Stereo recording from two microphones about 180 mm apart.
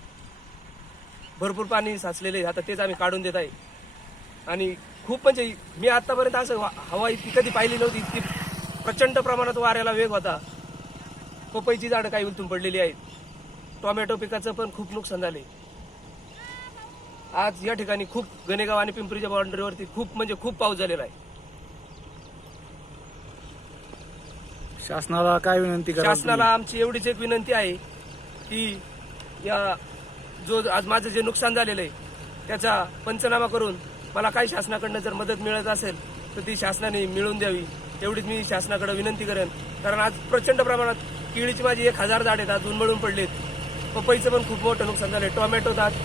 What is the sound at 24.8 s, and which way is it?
Speech, 10° left (ahead or behind).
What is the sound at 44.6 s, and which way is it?
Speech, 15° left (ahead or behind).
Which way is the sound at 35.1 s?
10° left (ahead or behind).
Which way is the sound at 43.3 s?
30° right (ahead or behind).